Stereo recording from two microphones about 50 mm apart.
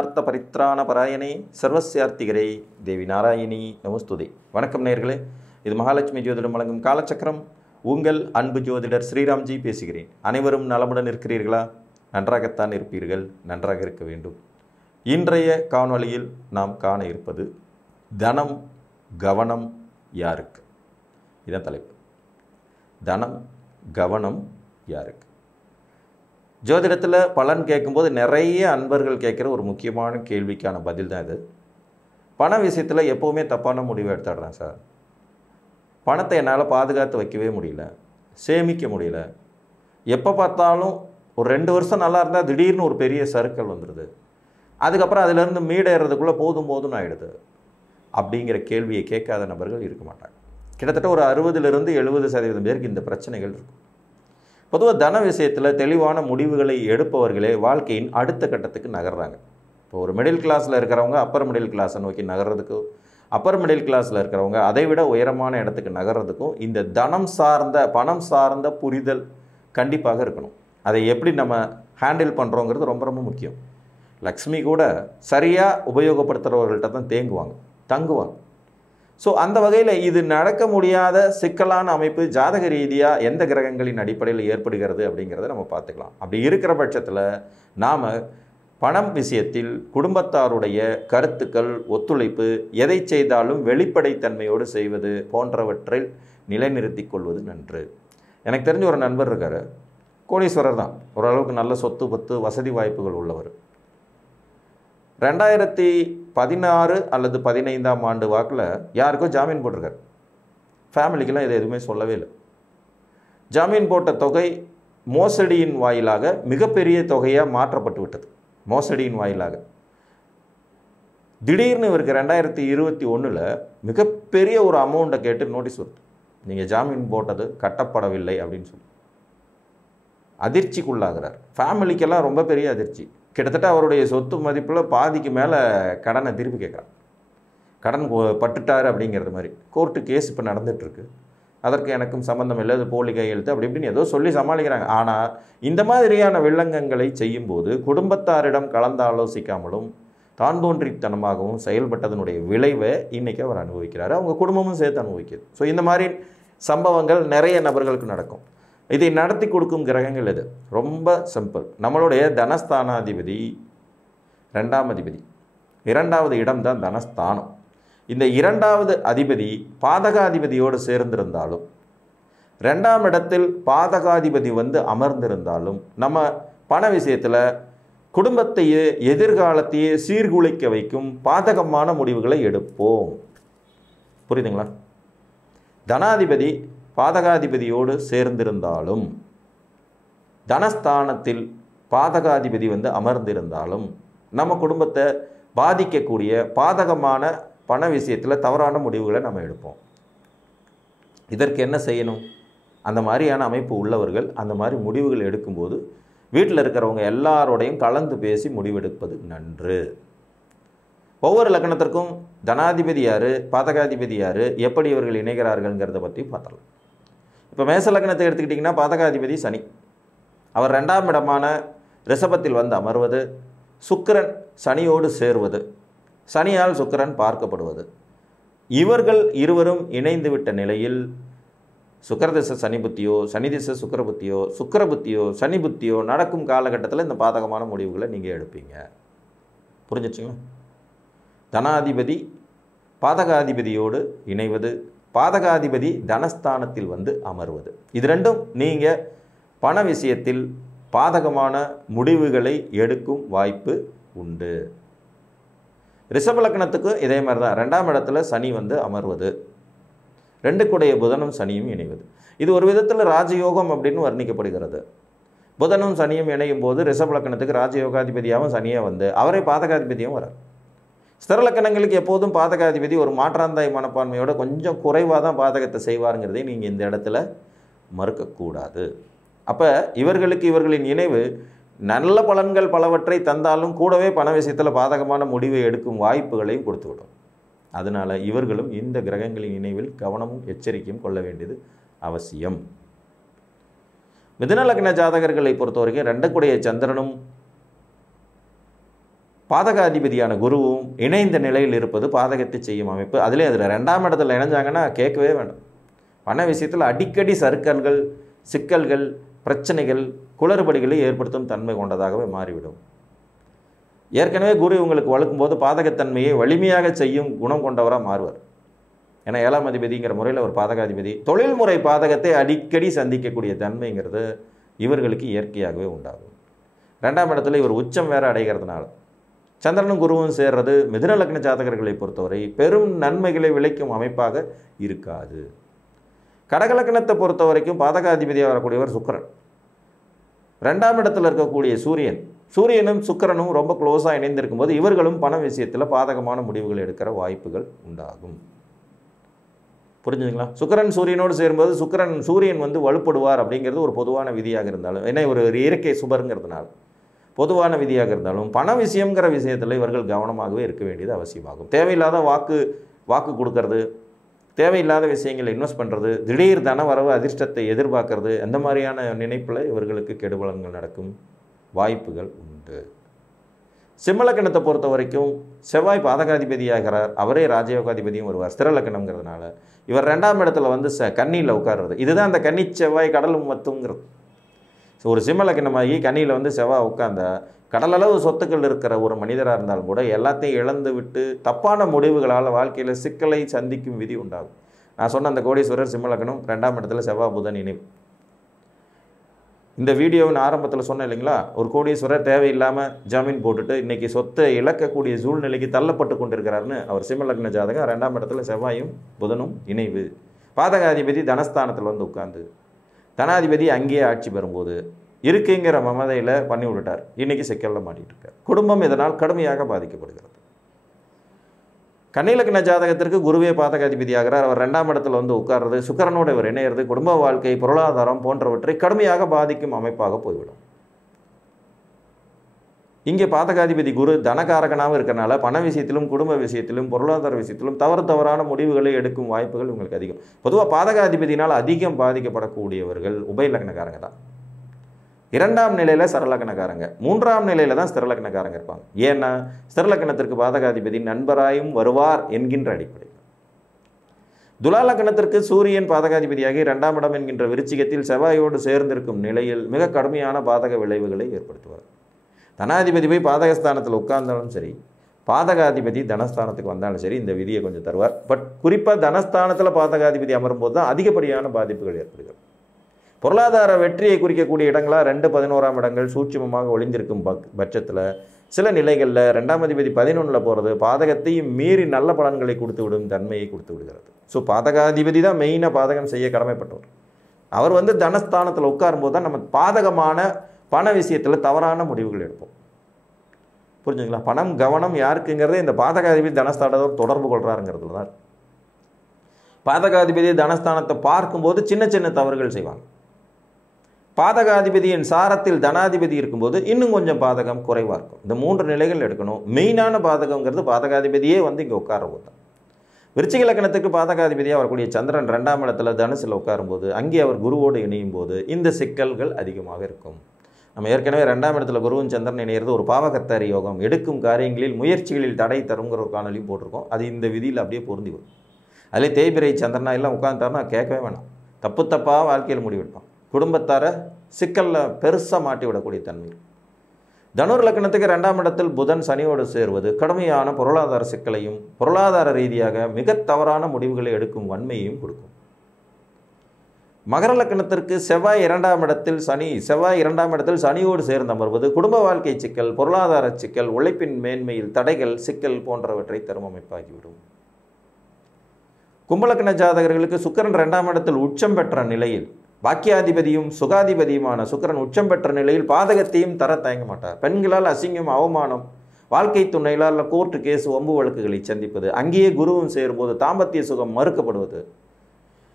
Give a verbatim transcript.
பரித்ராண பராயணே சர்வஸ்யார்த்திகரே தேவி நாராயணி நமஸ்துதே. வணக்கம் நேயர்களே, இது மகாலட்சுமி ஜோதிடம் வழங்கும் காலச்சக்கரம். உங்கள் அன்பு ஜோதிடர் ஸ்ரீராம்ஜி பேசுகிறேன். அனைவரும் நலமுடன் இருக்கிறீர்களா? நன்றாகத்தான் இருப்பீர்கள், நன்றாக இருக்க வேண்டும். இன்றைய காணொளியில் நாம் காண இருப்பது தனம் கவனம் யாருக்கு? இதான் தலைப்பு. தனம் கவனம் யாருக்கு? ஜோதிடத்தில் பலன் கேட்கும்போது நிறைய அன்பர்கள் கேட்குற ஒரு முக்கியமான கேள்விக்கான பதில் தான் இது. பண விஷயத்தில் எப்போவுமே தப்பான முடிவு எடுத்துடுறேன் சார். பணத்தை என்னால் பாதுகாத்து வைக்கவே முடியல, சேமிக்க முடியல. எப்போ பார்த்தாலும் ஒரு ரெண்டு வருஷம் நல்லா இருந்தால் திடீர்னு ஒரு பெரிய சறுக்கல் வந்துடுது. அதுக்கப்புறம் அதிலேருந்து மீடேறதுக்குள்ளே போதும் போதும்னு ஆகிடுது. அப்படிங்கிற கேள்வியை கேட்காத நபர்கள் இருக்க மாட்டாங்க. கிட்டத்தட்ட ஒரு அறுபதுலேருந்து எழுபது சதவீதம் பேருக்கு இந்த பிரச்சனைகள் இருக்கும். பொதுவாக தன விஷயத்தில் தெளிவான முடிவுகளை எடுப்பவர்களே வாழ்க்கையின் அடுத்த கட்டத்துக்கு நகர்றாங்க. இப்போ ஒரு மிடில் கிளாஸில் இருக்கிறவங்க அப்பர் மிடில் கிளாஸை நோக்கி நகர்றதுக்கும், அப்பர் மிடில் கிளாஸில் இருக்கிறவங்க அதை விட உயரமான இடத்துக்கு நகர்றதுக்கும் இந்த தனம் சார்ந்த பணம் சார்ந்த புரிதல் கண்டிப்பாக இருக்கணும். அதை எப்படி நம்ம ஹேண்டில் பண்ணுறோங்கிறது ரொம்ப ரொம்ப முக்கியம். லக்ஷ்மி கூட சரியாக உபயோகப்படுத்துகிறவர்கள்ட்ட தான் தேங்குவாங்க, தங்குவாங்க. ஸோ அந்த வகையில் இது நடக்க முடியாத சிக்கலான அமைப்பு ஜாதக ரீதியாக எந்த கிரகங்களின் அடிப்படையில் ஏற்படுகிறது அப்படிங்கிறத நம்ம பார்த்துக்கலாம். அப்படி இருக்கிற பட்சத்தில் நாம் பணம் விஷயத்தில் குடும்பத்தாருடைய கருத்துக்கள், ஒத்துழைப்பு, எதை செய்தாலும் வெளிப்படைத்தன்மையோடு செய்வது போன்றவற்றில் நிலைநிறுத்தி கொள்வது நன்று. எனக்கு தெரிஞ்ச ஒரு நண்பர் இருக்கார், கோடீஸ்வரர் தான், ஓரளவுக்கு நல்ல சொத்து பத்து வசதி வாய்ப்புகள் உள்ளவர். ரெண்டாயிரத்தி பதினாறு அல்லது பதினைந்தாம் ஆண்டு வாக்கில் யாருக்கோ ஜாமீன் போட்டிருக்கார். ஃபேமிலிக்கெல்லாம் இதை எதுவுமே சொல்லவே இல்லை. ஜாமீன் போட்ட தொகை மோசடியின் வாயிலாக மிகப்பெரிய தொகையாக மாற்றப்பட்டு விட்டது. மோசடியின் வாயிலாக திடீர்னு இவருக்கு ரெண்டாயிரத்தி இருபத்தி ஒன்றில் மிகப்பெரிய ஒரு அமௌண்ட்டை கேட்டு நோட்டீஸ் வருது, நீங்கள் ஜாமீன் போட்டது கட்டப்படவில்லை அப்படின்னு சொல்லி. அதிர்ச்சிக்குள்ளாகிறார். ஃபேமிலிக்கெல்லாம் ரொம்ப பெரிய அதிர்ச்சி. கிட்டத்தட்ட அவருடைய சொத்து மதிப்பில் பாதிக்கு மேலே கடனை திருப்பி கேட்குறான். கடன் பட்டுட்டார் அப்படிங்கிறது மாதிரி கோர்ட்டு கேஸ் இப்போ நடந்துகிட்ருக்கு. அதற்கு எனக்கும் சம்மந்தம் இல்லை, அது போலி கையெழுத்து அப்படி இப்படின்னு ஏதோ சொல்லி சமாளிக்கிறாங்க. ஆனால் இந்த மாதிரியான வில்லங்கங்களை செய்யும்போது குடும்பத்தாரிடம் கலந்து ஆலோசிக்காமலும் தான் தோன்றித்தனமாகவும் செயல்பட்டதனுடைய விளைவை இன்றைக்கி அவர் அனுபவிக்கிறார். அவங்க குடும்பமும் சேர்த்து அனுபவிக்குது. ஸோ இந்த மாதிரி சம்பவங்கள் நிறைய நபர்களுக்கு நடக்கும். இதை நடத்தி கொடுக்கும் கிரகங்கள் எது? ரொம்ப சிம்பிள். நம்மளுடைய தனஸ்தானாதிபதி ரெண்டாம் அதிபதி, இரண்டாவது இடம் தான் தனஸ்தானம். இந்த இரண்டாவது அதிபதி பாதகாதிபதியோடு சேர்ந்திருந்தாலும், ரெண்டாம் இடத்தில் பாதகாதிபதி வந்து அமர்ந்திருந்தாலும் நம்ம பண விஷயத்தில் குடும்பத்தையே எதிர்காலத்தையே சீர்குலைக்க வைக்கும் பாதகமான முடிவுகளை எடுப்போம். புரியுதுங்களா? தனாதிபதி பாதகாதிபதியோடு சேர்ந்திருந்தாலும், தனஸ்தானத்தில் பாதகாதிபதி வந்து அமர்ந்திருந்தாலும் நம்ம குடும்பத்தை பாதிக்கக்கூடிய பாதகமான பண விஷயத்தில் தவறான முடிவுகளை நம்ம எடுப்போம். இதற்கு என்ன செய்யணும்? அந்த மாதிரியான அமைப்பு உள்ளவர்கள் அந்த மாதிரி முடிவுகள் எடுக்கும்போது வீட்டில் இருக்கிறவங்க எல்லாரோடையும் கலந்து பேசி முடிவெடுப்பது நன்று. ஒவ்வொரு லக்னத்திற்கும் தனாதிபதி யார், பாதகாதிபதி யார், எப்படி இவர்கள் இணைகிறார்கள்ங்கிறத பற்றி பார்த்தலாம். இப்போ மேச லக்னத்தை எடுத்துக்கிட்டிங்கன்னா பாதகாதிபதி சனி. அவர் ரெண்டாம் இடமான ரிஷபத்தில் வந்து அமர்வது, சுக்கிரன் சனியோடு சேர்வது, சனியால் சுக்கிரன் பார்க்கப்படுவது, இவர்கள் இருவரும் இணைந்துவிட்ட நிலையில் சுக்கிரதிச சனி புத்தியோ சனிதிச சுக்கிர புத்தியோ சுக்கிர புத்தியோ சனி புத்தியோ நடக்கும் காலகட்டத்தில் இந்த பாதகமான முடிவுகளை நீங்கள் எடுப்பீங்க. புரிஞ்சிச்சுங்களா? தனாதிபதி பாதகாதிபதியோடு இணைவது, பாதகாதிபதி தனஸ்தானத்தில் வந்து அமர்வது, இது ரெண்டும் நீங்கள் பண விஷயத்தில் பாதகமான முடிவுகளை எடுக்கும் வாய்ப்பு உண்டு. ரிஷப லக்னத்துக்கு இதே மாதிரி தான். ரெண்டாம் இடத்துல சனி வந்து அமர்வது, ரெண்டு கூடைய புதனும் சனியும் இணைவது, இது ஒரு விதத்தில் ராஜயோகம் அப்படின்னு வர்ணிக்கப்படுகிறது. புதனும் சனியும் இணையும் போது ரிஷப லக்னத்துக்கு ராஜயோகாதிபதியாகவும் சனியாக வந்து அவரை பாதகாதிபதியும் வரார். ஸ்திரலக்கணங்களுக்கு எப்போதும் பாதகாதிபதி ஒரு மாற்றாந்தாய் மனப்பான்மையோட கொஞ்சம் குறைவாக தான் பாதகத்தை செய்வாருங்கிறதை நீங்கள் இந்த இடத்துல மறுக்கக்கூடாது. அப்போ இவர்களுக்கு இவர்களின் இணைவு நல்ல பலன்கள் பலவற்றை தந்தாலும் கூடவே பண விஷயத்தில் பாதகமான முடிவை எடுக்கும் வாய்ப்புகளையும் கொடுத்துவிடும். அதனால் இவர்களும் இந்த கிரகங்களின் இணைவில் கவனமும் எச்சரிக்கையும் கொள்ள வேண்டியது அவசியம். மிதுன லக்ன ஜாதகர்களை பொறுத்தவரைக்கும் ரெண்டக்கூடிய சந்திரனும் பாதகாதிபதியான குருவும் இணைந்த நிலையில் இருப்பது பாதகத்தை செய்யும் அமைப்பு. அதிலே அதில் ரெண்டாம் இடத்துல இணைஞ்சாங்கன்னா கேட்கவே வேண்டாம். பண விஷயத்தில் அடிக்கடி சறுக்கல்கள், சிக்கல்கள், பிரச்சனைகள், குளறுபடிகளை ஏற்படுத்தும் தன்மை கொண்டதாகவே மாறிவிடும். ஏற்கனவே குரு இவங்களுக்கு வளர்க்கும் போது பாதகத்தன்மையை வலிமையாக செய்யும் குணம் கொண்டவராக மாறுவார். ஏன்னா ஏழாம் அதிபதிங்கிற முறையில் ஒரு பாதகாதிபதி. தொழில்முறை பாதகத்தை அடிக்கடி சந்திக்கக்கூடிய தன்மைங்கிறது இவர்களுக்கு இயற்கையாகவே உண்டாகும். ரெண்டாம் இடத்துல இவர் உச்சம் வேற அடைகிறதுனால சந்திரனும் குருவும் சேர்றது மிதுன லக்ன ஜாதகர்களை பொறுத்தவரை பெரும் நன்மைகளை விளைக்கும் அமைப்பாக இருக்காது. கடகலக்கணத்தை பொறுத்த வரைக்கும் பாதகாதிபதியாக வரக்கூடியவர் சுக்கிரன். ரெண்டாம் இடத்துல இருக்கக்கூடிய சூரியன், சூரியனும் சுக்கிரனும் ரொம்ப க்ளோஸாக இணைந்திருக்கும் போது இவர்களும் பண விஷயத்தில் பாதகமான முடிவுகள் எடுக்கிற வாய்ப்புகள் உண்டாகும். புரிஞ்சுங்களா? சுக்கிரன் சூரியனோடு சேரும்போது சுக்கிரன் சூரியன் வந்து வலுப்படுவார் அப்படிங்கிறது ஒரு பொதுவான விதியாக இருந்தாலும், ஏன்னா ஒரு இயற்கை சுபருங்கிறதுனால பொதுவான விதியாக இருந்தாலும் பண விஷயங்கிற விஷயத்தில் இவர்கள் கவனமாகவே இருக்க வேண்டியது அவசியமாகும். தேவையில்லாத வாக்கு வாக்கு கொடுக்கறது, தேவையில்லாத விஷயங்களை இன்வெஸ்ட் பண்ணுறது, திடீர் தன வரவு அதிர்ஷ்டத்தை எதிர்பார்க்கறது, அந்த மாதிரியான நினைப்பில் இவர்களுக்கு கெடுபலங்கள் நடக்கும் வாய்ப்புகள் உண்டு. சிம்மலக்கணத்தை பொறுத்த வரைக்கும் செவ்வாய் பாதகாதிபதியாகிறார், அவரே ராஜயோகாதிபதியும் வருவார் ஸ்திரலக்கணங்கிறதுனால. இவர் ரெண்டாம் இடத்துல வந்து ச கன்னியில் உட்கார்றது. இதுதான் அந்த கன்னி செவ்வாய் கடலும் மத்துங்கிறது. ஒரு சிம்மலக்கணமாகி கன்னியில் வந்து செவ்வாய் உட்கார்ந்தா கடலளவு சொத்துக்கள் இருக்கிற ஒரு மனிதராக இருந்தாலும் கூட எல்லாத்தையும் இழந்து விட்டு தப்பான முடிவுகளால் வாழ்க்கையில் சிக்கலை சந்திக்கும் விதி உண்டாகும். நான் சொன்ன அந்த கோடீஸ்வரர் சிம்மலக்கணம் ரெண்டாம் இடத்துல செவ்வாய் புதன் இணைவு. இந்த வீடியோவின் ஆரம்பத்தில் சொன்னேன் இல்லைங்களா, ஒரு கோடீஸ்வரர் தேவையில்லாமல் ஜாமீன் போட்டுட்டு இன்றைக்கி சொத்தை இழக்கக்கூடிய சூழ்நிலைக்கு தள்ளப்பட்டு கொண்டிருக்கிறாருன்னு. அவர் சிம்மலக்ன ஜாதகம் ரெண்டாம் இடத்துல செவ்வாயும் புதனும் இணைவு. பாதகாதிபதி தனஸ்தானத்தில் வந்து உட்கார்ந்து தனாதிபதி அங்கேயே ஆட்சி பெறும்போது இருக்குங்கிற மமதையில் பண்ணி விட்டுட்டார். இன்றைக்கி சிக்கலில் மாட்டிகிட்டு இருக்கார். குடும்பம் இதனால் கடுமையாக பாதிக்கப்படுகிறது. கன்னிலக்ன ஜாதகத்திற்கு குருவே பாதகாதிபதி ஆகிறார். அவர் ரெண்டாம் இடத்துல வந்து உட்கார்றது, சுக்கிரனோடு இவர் இணையிறது குடும்ப வாழ்க்கை, பொருளாதாரம் போன்றவற்றை கடுமையாக பாதிக்கும் அமைப்பாக போய்விடும். இங்கே பாதகாதிபதி குரு தனகாரகனாகவும் இருக்கிறனால பண விஷயத்திலும் குடும்ப விஷயத்திலும் பொருளாதார விஷயத்திலும் தவறு தவறான முடிவுகளை எடுக்கும் வாய்ப்புகள் உங்களுக்கு அதிகம். பொதுவாக பாதகாதிபதியினால் அதிகம் பாதிக்கப்படக்கூடியவர்கள் உபயலக்னக்காரங்க தான். இரண்டாம் நிலையில் சரலக்கணக்காரங்க, மூன்றாம் நிலையில் தான் ஸ்திரலக்கணக்காரங்க இருப்பாங்க. ஏன்னா ஸ்திரலக்கணத்திற்கு பாதகாதிபதி நண்பராயும் வருவார் என்கின்ற அடிப்படையில். துலாலக்கணத்திற்கு சூரியன் பாதகாதிபதியாகி இரண்டாம் இடம் என்கின்ற விருச்சிகத்தில் செவ்வாயோடு சேர்ந்திருக்கும் நிலையில் மிக கடுமையான பாதக விளைவுகளை ஏற்படுத்துவார். தனாதிபதி போய் பாதகஸ்தானத்தில் உட்கார்ந்தாலும் சரி, பாதகாதிபதி தனஸ்தானத்துக்கு வந்தாலும் சரி இந்த விதியை கொஞ்சம் தருவார். பட் குறிப்பாக தனஸ்தானத்தில் பாதகாதிபதி அமரும்போது தான் அதிகப்படியான பாதிப்புகள் ஏற்படுகிறது. பொருளாதார வெற்றியை குறிக்கக்கூடிய இடங்களாக ரெண்டு பதினோராம் இடங்கள் சூட்சுமமாக ஒளிந்திருக்கும் பட்சத்தில் சில நிலைகளில் ரெண்டாம் அதிபதி பதினொன்றில் போகிறது பாதகத்தையும் மீறி நல்ல பலன்களை கொடுத்து விடும் தன்மையை கொடுத்து விடுகிறது. ஸோ பாதகாதிபதி தான் மெயினாக பாதகம் செய்ய கடமைப்பட்டவர். அவர் வந்து தனஸ்தானத்தில் உட்காரும்போது தான் நம்ம பாதகமான பண விஷயத்தில் தவறான முடிவுகள் எடுப்போம். புரிஞ்சுங்களா? பணம் கவனம் யாருக்குங்கிறதே இந்த பாதகாதிபதி தனஸ்தானத்தோடு தொடர்பு கொள்கிறாருங்கிறதுல தான். பாதகாதிபதி தனஸ்தானத்தை பார்க்கும்போது சின்ன சின்ன தவறுகள் செய்வாங்க. பாதகாதிபதியின் சாரத்தில் தனாதிபதி இருக்கும்போது இன்னும் கொஞ்சம் பாதகம் குறைவாக இருக்கும். இந்த மூன்று நிலைகள் எடுக்கணும். மெயினான பாதகங்கிறது பாதகாதிபதியே வந்து இங்கே உட்கார போது தான். விருச்சிக லக்னத்துக்கு பாதகாதிபதியாக வரக்கூடிய சந்திரன் ரெண்டாம் இடத்துல தனுசில் உட்காரும்போது அங்கே அவர் குருவோடு இணையும் போது இந்த சிக்கல்கள் அதிகமாக இருக்கும். நம்ம ஏற்கனவே ரெண்டாம் இடத்துல குருவும் சந்திரன் இணையிறது ஒரு பாவகர்த்தாரி யோகம், எடுக்கும் காரியங்களில் முயற்சிகளில் தடை தருங்கிற ஒரு காணொலியும் போட்டிருக்கோம். அது இந்த விதியில் அப்படியே பொருந்தி வரும். அதிலே தேய்பிரை சந்திரனா எல்லாம் உட்காந்துட்டாருன்னா கேட்கவே வேணாம். தப்பு தப்பாக வாழ்க்கையில் முடிவெடுப்பான். குடும்பத்தார சிக்கலில் பெருசாக மாட்டி விடக்கூடிய தன்மை. தனுர் லக்னத்துக்கு ரெண்டாம் இடத்தில் புதன் சனியோடு சேருவது கடுமையான பொருளாதார சிக்கலையும் பொருளாதார ரீதியாக மிக தவறான முடிவுகளை எடுக்கும் வன்மையையும் கொடுக்கும். மகர லக்னத்திற்கு செவ்வாய் இரண்டாம் இடத்தில் சனி செவ்வாய் இரண்டாம் இடத்தில் சனியோடு சேர்ந்து அமர்வது குடும்ப வாழ்க்கை சிக்கல், பொருளாதார சிக்கல், உழைப்பின் மேன்மையில் தடைகள், சிக்கல் போன்றவற்றை தரும் அமைப்பாகிவிடும். கும்பலக்கண ஜாதகர்களுக்கு சுக்கிரன் ரெண்டாம் இடத்தில் உச்சம் பெற்ற நிலையில் பாக்கியாதிபதியும் சுகாதிபதியுமான சுக்கிரன் உச்சம் பெற்ற நிலையில் பாதகத்தையும் தர தயங்க மாட்டார். பெண்களால் அசிங்கம், அவமானம், வாழ்க்கை துணைகளால் கோர்ட்டு கேஸ், வம்பு வழக்குகளை சந்திப்பது, அங்கேயே குருவும் சேரும்போது தாம்பத்திய சுகம் மறுக்கப்படுவது,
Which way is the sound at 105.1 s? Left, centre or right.
Centre.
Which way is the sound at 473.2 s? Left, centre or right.
Centre.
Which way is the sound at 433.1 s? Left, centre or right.
Centre.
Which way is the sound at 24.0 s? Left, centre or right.
Centre.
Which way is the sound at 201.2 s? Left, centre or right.
Centre.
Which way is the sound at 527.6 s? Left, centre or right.
Centre.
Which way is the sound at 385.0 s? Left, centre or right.
Centre.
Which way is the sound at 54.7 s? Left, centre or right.
Centre.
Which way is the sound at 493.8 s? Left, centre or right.
Centre.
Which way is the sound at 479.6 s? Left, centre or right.
Centre.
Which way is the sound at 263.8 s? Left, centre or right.
Centre.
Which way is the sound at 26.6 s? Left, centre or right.
Centre.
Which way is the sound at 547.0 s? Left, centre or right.
Centre.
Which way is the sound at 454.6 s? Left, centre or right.
Centre.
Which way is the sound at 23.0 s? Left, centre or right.
Centre.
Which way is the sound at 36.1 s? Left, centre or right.
Centre.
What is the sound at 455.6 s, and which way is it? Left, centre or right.
A man's voice, centre.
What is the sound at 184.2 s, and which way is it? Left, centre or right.
A man's voice, centre.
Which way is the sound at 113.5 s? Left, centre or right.
Centre.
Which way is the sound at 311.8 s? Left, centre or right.
Centre.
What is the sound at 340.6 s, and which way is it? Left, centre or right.
A man's voice, centre.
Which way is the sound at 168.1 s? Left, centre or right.
Centre.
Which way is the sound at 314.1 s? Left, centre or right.
Centre.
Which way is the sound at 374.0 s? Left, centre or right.
Centre.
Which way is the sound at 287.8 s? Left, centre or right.
Centre.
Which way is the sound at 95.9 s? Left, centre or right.
Centre.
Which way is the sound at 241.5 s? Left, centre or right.
Centre.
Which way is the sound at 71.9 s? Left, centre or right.
Centre.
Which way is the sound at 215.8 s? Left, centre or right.
Centre.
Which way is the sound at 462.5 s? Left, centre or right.
Centre.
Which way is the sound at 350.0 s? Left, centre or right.
Centre.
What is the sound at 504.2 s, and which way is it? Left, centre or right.
A man's voice, centre.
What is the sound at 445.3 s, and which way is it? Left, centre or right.
Speech, centre.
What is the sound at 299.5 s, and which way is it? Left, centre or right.
Speech, centre.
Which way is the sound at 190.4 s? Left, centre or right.
Centre.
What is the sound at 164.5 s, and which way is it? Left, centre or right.
Speech, centre.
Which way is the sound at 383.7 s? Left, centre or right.
Centre.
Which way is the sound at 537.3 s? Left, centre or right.
Centre.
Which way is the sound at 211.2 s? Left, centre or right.
Centre.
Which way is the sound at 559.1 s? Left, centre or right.
Centre.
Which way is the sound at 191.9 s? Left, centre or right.
Centre.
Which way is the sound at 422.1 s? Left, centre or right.
Centre.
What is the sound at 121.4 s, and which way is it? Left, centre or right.
Speech, centre.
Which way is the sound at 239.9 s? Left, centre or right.
Centre.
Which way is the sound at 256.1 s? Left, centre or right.
Centre.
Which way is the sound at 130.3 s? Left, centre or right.
Centre.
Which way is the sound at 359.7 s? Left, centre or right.
Centre.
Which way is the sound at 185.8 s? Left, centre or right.
Centre.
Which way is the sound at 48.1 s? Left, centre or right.
Centre.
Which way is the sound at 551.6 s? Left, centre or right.
Centre.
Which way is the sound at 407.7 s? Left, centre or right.
Centre.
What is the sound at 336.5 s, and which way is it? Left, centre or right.
A man's voice, centre.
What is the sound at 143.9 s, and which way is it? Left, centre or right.
Speech, centre.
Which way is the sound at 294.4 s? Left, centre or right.
Centre.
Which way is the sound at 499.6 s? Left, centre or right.
Centre.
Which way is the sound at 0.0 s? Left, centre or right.
Centre.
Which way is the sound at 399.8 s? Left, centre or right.
Centre.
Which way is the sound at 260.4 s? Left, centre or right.
Centre.